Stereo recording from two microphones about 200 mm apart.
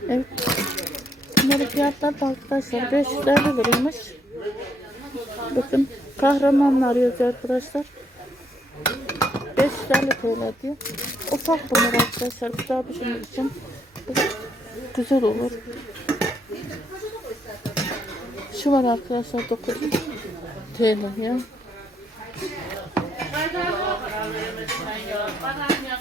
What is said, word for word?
Evet. Bunların fiyatları da arkadaşlar beş yüz elli liraymış. Bakın kahramanlar yazıyor arkadaşlar. beş yüz elli TL diyor. Ufak bunlar arkadaşlar. Güzel düşünmek için güzel olur. Şu var arkadaşlar dokuz TL ya.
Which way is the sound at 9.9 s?
15° left (ahead or behind).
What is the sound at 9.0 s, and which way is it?
Dishes, 15° left (ahead or behind).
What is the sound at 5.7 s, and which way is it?
A woman's voice, 10° left (ahead or behind).